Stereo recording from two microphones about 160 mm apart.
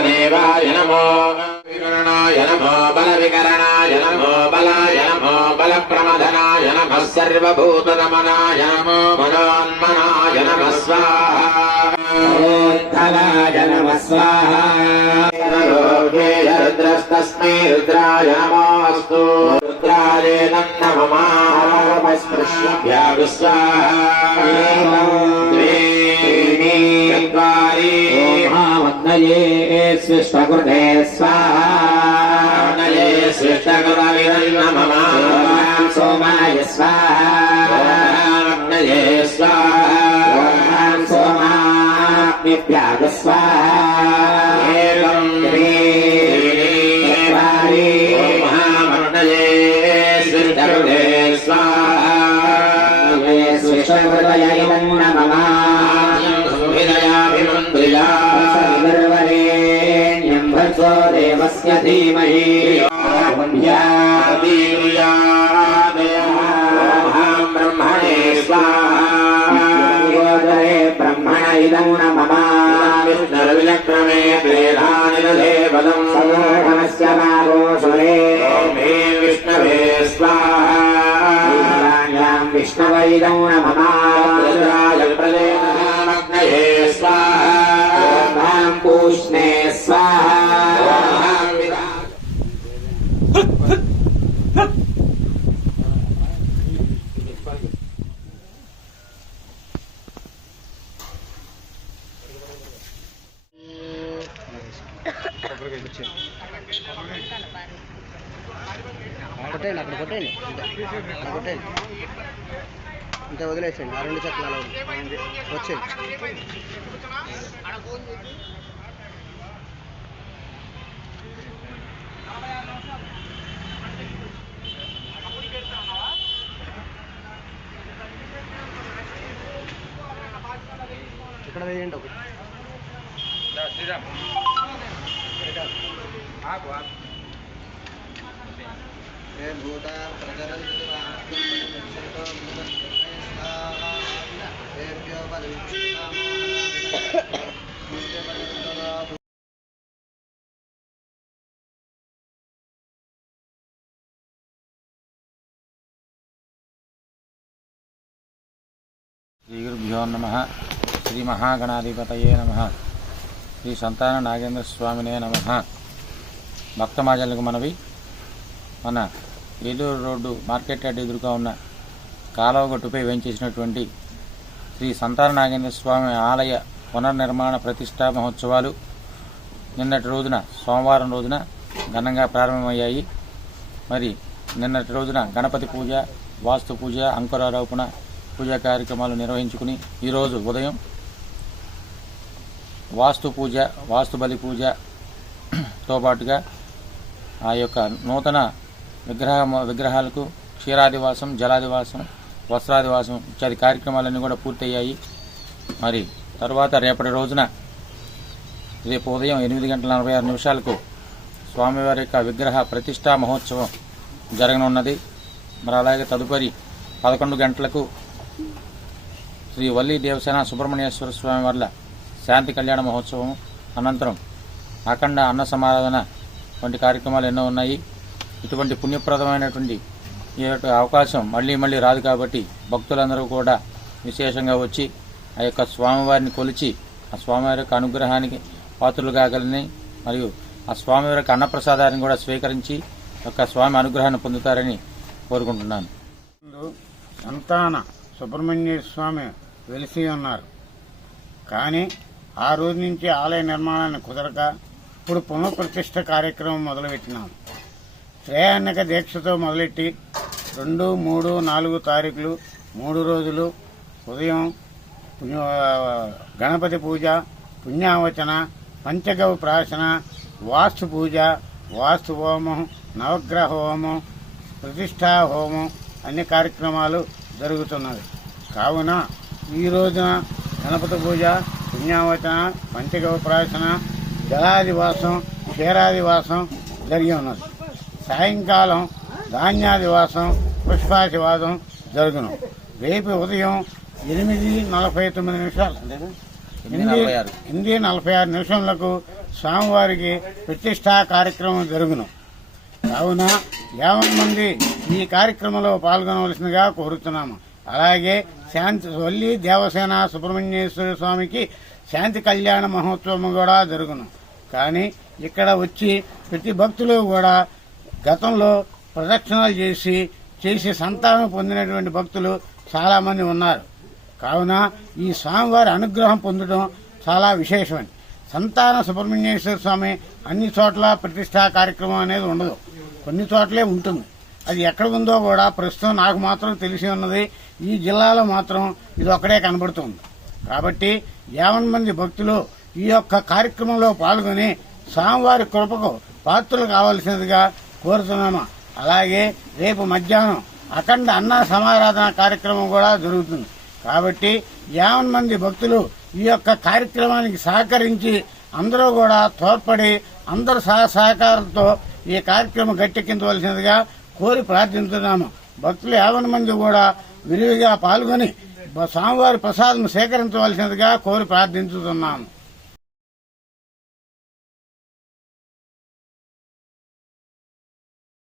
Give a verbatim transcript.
देवाय नमो विकरणाय नमो बलविकरणाय नमो बलाय नमो बलप्रमदनाय नमः सर्वभूतदमनाय नमो मनोन्मनाय नमः स्वाहा उद्धवाय नमः स्वाहा रुद्रस्तस्मै रुद्राय नमोऽस्तु रुद्राय नमः स्पृश्याभ्यां स्वाहा द्वे चत्वारि वन्दये सृष्टकृते स्वाहा वन्दये सृष्टकृते नमः सोमाय स्वाहा वन्दये स्वाहा सोमाभ्यां स्वाहा एकं त्रीणि वन्दये सृष्टकृते स्वाहा वन्दये सृष्टकृते नमः हृदयाभिमन्त्रिया सर्वरेण्यं भर्गो देवस्य धीमहि ब्रह्मणे स्वाहा ब्रह्मण इदं नमः विष्णुर्विलक्रमे वेदानिदधे पदं सर्वधनस्य नागोषुरे मे विष्णवे स्वाहा विष्णवे इदं नमः स्वाहा पूष्णे स्वाहा కొట్టండి అక్కడ కొట్టండి అక్కడ కొట్టండి ఇంకా వదిలేసండి ఆ రెండు చక్రాలు వచ్చేది ఇక్కడ వేయండి ఒకటి శ్రీరామ్ भूता प्रचरन्ति श्रीगुरुभ्यो नमः। श्री महागणाधिपतये नमः। श्री संतान नागेंद्र स्वामिने नमः। భక్త మహాజనులకు మనవి, మన ఏలూరు రోడ్డు మార్కెట్ యార్డ్ ఎదురుగా ఉన్న కాలువగట్టుపై వేంచేసినటువంటి శ్రీ సంతాన నాగేంద్ర స్వామి ఆలయ పునర్నిర్మాణ ప్రతిష్టా మహోత్సవాలు నిన్నటి రోజున సోమవారం రోజున ఘనంగా ప్రారంభమయ్యాయి. మరి నిన్నటి రోజున గణపతి పూజ, వాస్తు పూజ, అంకురారోపణ పూజా కార్యక్రమాలు నిర్వహించుకుని ఈరోజు ఉదయం వాస్తు పూజ, వాస్తు బలి పూజతో పాటుగా ఆ యొక్క నూతన విగ్రహ విగ్రహాలకు క్షీరాదివాసం, జలాదివాసం, వస్త్రాదివాసం ఇత్యాది కార్యక్రమాలన్నీ కూడా పూర్తయ్యాయి. మరి తర్వాత రేపటి రోజున రేపు ఉదయం ఎనిమిది గంటల నలభై ఆరు నిమిషాలకు స్వామివారి యొక్క విగ్రహ ప్రతిష్టా మహోత్సవం జరగనున్నది. మరి అలాగే తదుపరి పదకొండు గంటలకు శ్రీ వల్లి దేవసేన సుబ్రహ్మణ్యేశ్వర స్వామి వార్ల శాంతి కళ్యాణ మహోత్సవం, అనంతరం అఖండ అన్న సమారాధన వంటి కార్యక్రమాలు ఎన్నో ఉన్నాయి. ఇటువంటి పుణ్యప్రదమైనటువంటి ఈ అవకాశం మళ్ళీ మళ్ళీ రాదు కాబట్టి భక్తులందరూ కూడా విశేషంగా వచ్చి ఆ యొక్క స్వామివారిని కొలిచి ఆ స్వామివారి యొక్క అనుగ్రహానికి పాత్రులు కాగలని మరియు ఆ స్వామివారి యొక్క అన్నప్రసాదాన్ని కూడా స్వీకరించి యొక్క స్వామి అనుగ్రహాన్ని పొందుతారని కోరుకుంటున్నాను. సంతాన సుబ్రహ్మణ్య స్వామి వెలిసి ఉన్నారు, కానీ ఆ రోజు నుంచి ఆలయ నిర్మాణాన్ని కుదరక ఇప్పుడు పునఃప్రతిష్ఠ కార్యక్రమం మొదలుపెట్టినాం. శ్రేయాన్నక దీక్షతో మొదలెట్టి రెండు మూడు నాలుగు తారీఖులు మూడు రోజులు ఉదయం గణపతి పూజ, పుణ్యావచన, పంచగవ ప్రాశన, వాస్తు పూజ, వాస్తు హోమం, నవగ్రహ హోమం, ప్రతిష్టా హోమం అన్ని కార్యక్రమాలు జరుగుతున్నవి. కావున ఈ రోజున గణపతి పూజ, పుణ్యావచన, పంచగవ ప్రాశన, జలాదివాసం, క్షీరాదివాసం జరిగి ఉన్నది. సాయంకాలం ధాన్యాదివాసం, పుష్పాదివాసం జరుగును. రేపు ఉదయం ఎనిమిది నలభై తొమ్మిది నిమిషాలు ఎనిమిది నలభై ఆరు నిమిషంలకు స్వామివారికి ప్రతిష్టా కార్యక్రమం జరుగును. కావున యాభై మంది ఈ కార్యక్రమంలో పాల్గొనవలసిందిగా కోరుతున్నాము. అలాగే శాంతి వల్లి దేవసేన సుబ్రహ్మణ్యేశ్వర స్వామికి శాంతి కళ్యాణ మహోత్సవం కూడా జరుగును. కానీ ఇక్కడ వచ్చి ప్రతి భక్తులు కూడా గతంలో ప్రదక్షిణాలు చేసి చేసి సంతానం పొందినటువంటి భక్తులు చాలా మంది ఉన్నారు. కావున ఈ స్వామివారి అనుగ్రహం పొందడం చాలా విశేషమని. సంతాన సుబ్రహ్మణ్యేశ్వర స్వామి అన్ని చోట్ల ప్రతిష్టా కార్యక్రమం అనేది ఉండదు, కొన్ని చోట్లే ఉంటుంది. అది ఎక్కడ ఉందో కూడా ప్రస్తుతం నాకు మాత్రం తెలిసి ఉన్నది ఈ జిల్లాలో మాత్రం ఇది ఒక్కడే కనబడుతుంది. కాబట్టి యావన్ మంది భక్తులు ఈ యొక్క కార్యక్రమంలో పాల్గొని స్వామివారి కృపకు పాత్రలు కావాల్సినదిగా కోరుతున్నాము. అలాగే రేపు మధ్యాహ్నం అఖండ అన్న సమారాధన కార్యక్రమం కూడా జరుగుతుంది. కాబట్టి యావన్ మంది భక్తులు ఈ యొక్క కార్యక్రమానికి సహకరించి అందరూ కూడా తోడ్పడి అందరు సహకారంతో ఈ కార్యక్రమం గట్టెక్కించవలసినదిగా కోరి ప్రార్థిస్తున్నాము. భక్తులు యావన్ మంది కూడా విరివిగా పాల్గొని స్వామివారి ప్రసాదం సేకరించవలసినదిగా కోరి ప్రార్థించుతున్నాము.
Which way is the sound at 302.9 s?
30° left (ahead or behind).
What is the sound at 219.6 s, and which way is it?
A man's voice, 35° left (ahead or behind).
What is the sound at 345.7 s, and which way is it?
A man's voice, 10° left (ahead or behind).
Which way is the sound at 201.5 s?
35° left (ahead or behind).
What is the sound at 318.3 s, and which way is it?
Speech, 5° left (ahead or behind).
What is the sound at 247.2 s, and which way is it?
Speech, 25° left (ahead or behind).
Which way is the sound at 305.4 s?
35° left (ahead or behind).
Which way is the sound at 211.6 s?
25° left (ahead or behind).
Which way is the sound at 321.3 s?
5° left (ahead or behind).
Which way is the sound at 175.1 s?
35° left (ahead or behind).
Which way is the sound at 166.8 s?
30° left (ahead or behind).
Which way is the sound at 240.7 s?
35° left (ahead or behind).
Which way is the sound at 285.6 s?
5° left (ahead or behind).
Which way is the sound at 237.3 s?
35° left (ahead or behind).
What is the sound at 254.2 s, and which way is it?
Speech, 30° left (ahead or behind).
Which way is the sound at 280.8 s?
10° left (ahead or behind).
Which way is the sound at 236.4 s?
5° left (ahead or behind).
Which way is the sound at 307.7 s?
10° left (ahead or behind).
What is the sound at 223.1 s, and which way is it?
Speech, 25° left (ahead or behind).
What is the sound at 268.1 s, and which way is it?
Speech, 30° left (ahead or behind).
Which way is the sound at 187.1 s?
5° left (ahead or behind).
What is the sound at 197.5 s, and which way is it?
Speech, 35° left (ahead or behind).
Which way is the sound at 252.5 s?
5° left (ahead or behind).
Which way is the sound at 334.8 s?
30° left (ahead or behind).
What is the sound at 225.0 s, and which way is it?
A man's voice, 35° left (ahead or behind).